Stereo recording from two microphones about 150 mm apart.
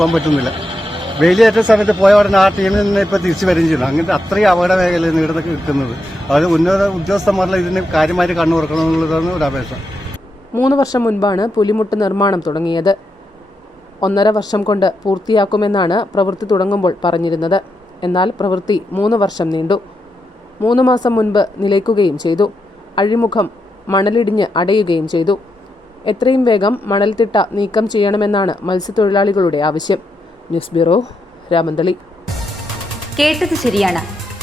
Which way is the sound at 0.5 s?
35° right (ahead or behind).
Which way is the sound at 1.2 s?
Centre (ahead or behind).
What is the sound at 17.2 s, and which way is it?
A woman's voice, 30° left (ahead or behind).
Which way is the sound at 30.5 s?
40° left (ahead or behind).